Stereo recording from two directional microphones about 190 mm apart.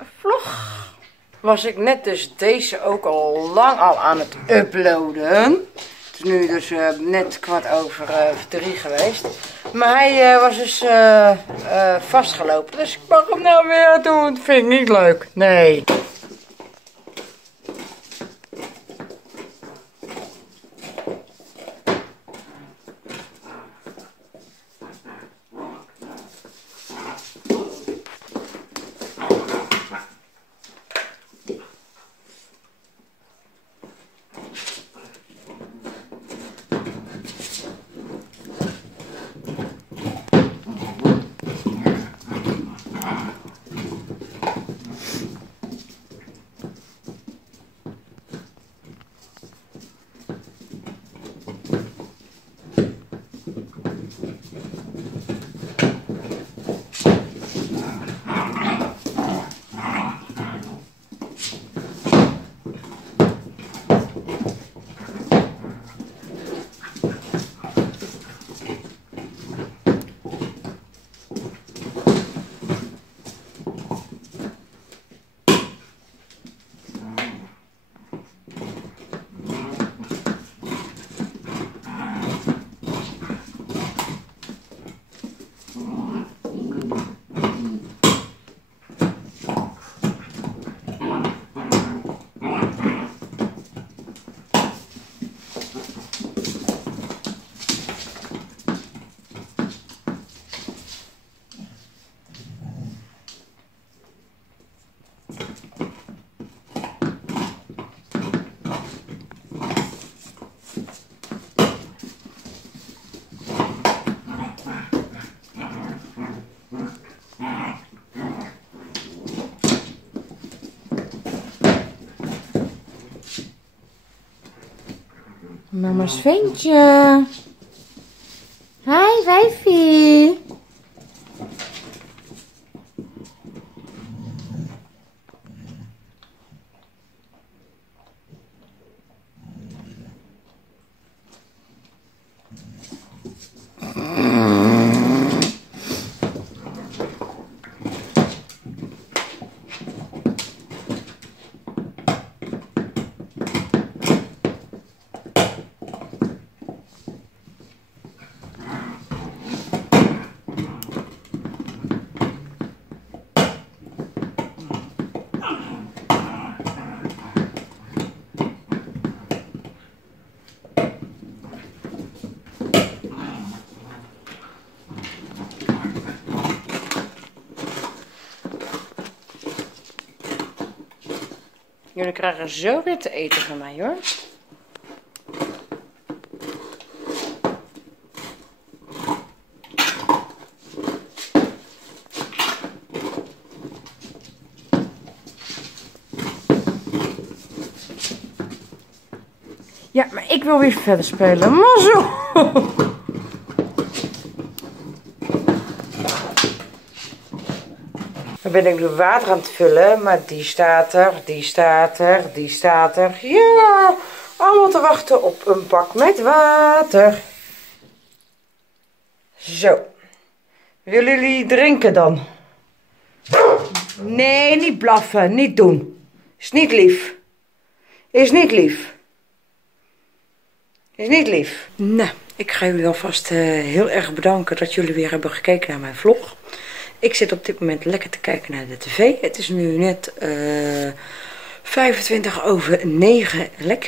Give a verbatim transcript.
vlog was ik net dus deze ook al lang al aan het uploaden. Het is nu dus uh, net kwart over uh, drie geweest. Maar hij uh, was dus uh, uh, vastgelopen. Dus ik mag hem nou weer doen. Dat vind ik niet leuk. Nee. Mama's ventje. Hi, wijfie. Jullie krijgen zo weer te eten van mij, hoor. Ja, maar ik wil weer verder spelen. Mazzel! Dan ben ik nu water aan het vullen, maar die staat er, die staat er, die staat er. Ja, allemaal te wachten op een bak met water. Zo. Willen jullie drinken dan? Nee, niet blaffen, niet doen. Is niet lief. Is niet lief. Is niet lief. Nou, ik ga jullie alvast uh, heel erg bedanken dat jullie weer hebben gekeken naar mijn vlog. Ik zit op dit moment lekker te kijken naar de tv. Het is nu net uh, vijfentwintig over negen. Lekker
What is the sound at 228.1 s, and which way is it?
Speech, 10° left (ahead or behind).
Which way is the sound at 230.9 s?
5° left (ahead or behind).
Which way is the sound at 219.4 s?
5° right (ahead or behind).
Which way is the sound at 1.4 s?
5° right (ahead or behind).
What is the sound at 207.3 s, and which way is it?
Dog, 5° left (ahead or behind).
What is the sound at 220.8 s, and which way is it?
Speech, 5° right (ahead or behind).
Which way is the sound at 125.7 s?
20° left (ahead or behind).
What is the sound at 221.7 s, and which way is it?
Speech, 5° right (ahead or behind).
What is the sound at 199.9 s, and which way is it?
Speech, 10° left (ahead or behind).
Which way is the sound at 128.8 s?
20° left (ahead or behind).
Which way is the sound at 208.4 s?
Centre (ahead or behind).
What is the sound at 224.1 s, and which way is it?
Speech, 5° left (ahead or behind).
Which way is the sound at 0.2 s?
5° left (ahead or behind).